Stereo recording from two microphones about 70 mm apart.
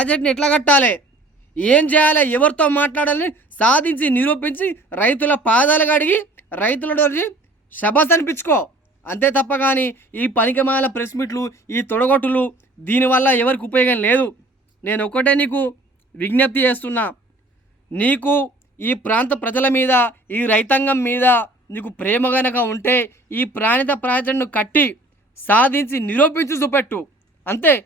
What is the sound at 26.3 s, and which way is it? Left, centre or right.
Speech, left.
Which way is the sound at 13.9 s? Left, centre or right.
Left.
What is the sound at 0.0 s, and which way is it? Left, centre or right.
A woman's voice, centre.